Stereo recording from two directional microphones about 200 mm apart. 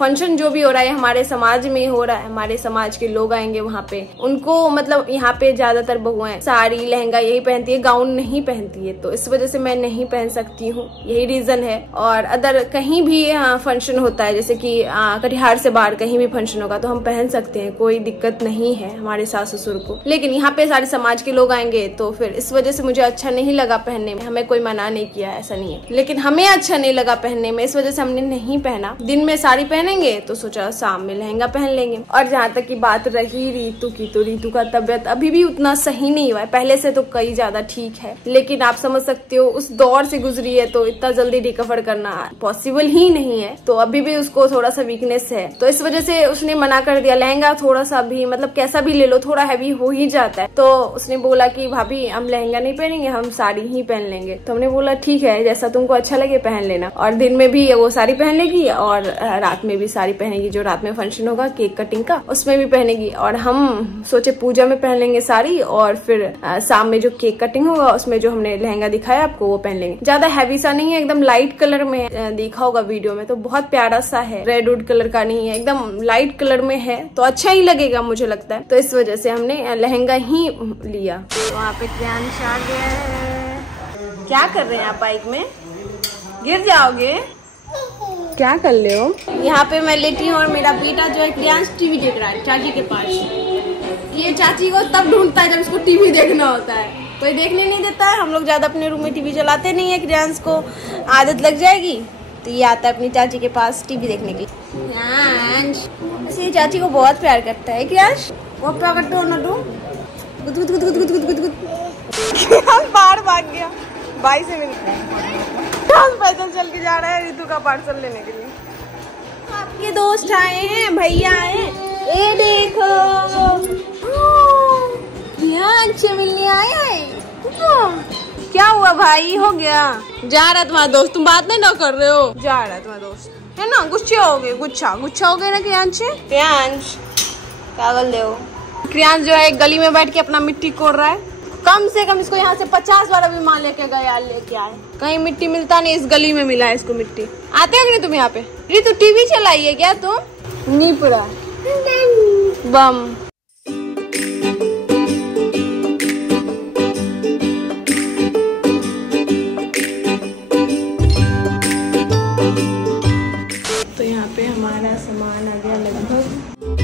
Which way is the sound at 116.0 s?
25° left (ahead or behind).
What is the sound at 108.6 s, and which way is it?
Speech, 15° left (ahead or behind).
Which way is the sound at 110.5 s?
15° left (ahead or behind).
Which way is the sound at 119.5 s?
5° left (ahead or behind).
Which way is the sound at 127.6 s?
10° left (ahead or behind).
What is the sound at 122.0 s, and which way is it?
A child's voice, 20° right (ahead or behind).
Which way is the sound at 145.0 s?
Centre (ahead or behind).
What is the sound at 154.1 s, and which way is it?
Music, 5° right (ahead or behind).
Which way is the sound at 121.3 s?
10° left (ahead or behind).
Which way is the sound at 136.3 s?
Centre (ahead or behind).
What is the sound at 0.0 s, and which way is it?
A woman's voice, 5° right (ahead or behind).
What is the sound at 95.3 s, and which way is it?
A woman's voice, 20° left (ahead or behind).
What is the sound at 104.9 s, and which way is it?
A woman's voice, 20° left (ahead or behind).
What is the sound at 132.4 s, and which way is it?
A woman's voice, 5° left (ahead or behind).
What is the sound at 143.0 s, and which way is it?
A woman's voice, 15° right (ahead or behind).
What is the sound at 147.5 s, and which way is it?
A woman's voice, 5° right (ahead or behind).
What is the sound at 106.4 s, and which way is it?
A woman's voice, 5° left (ahead or behind).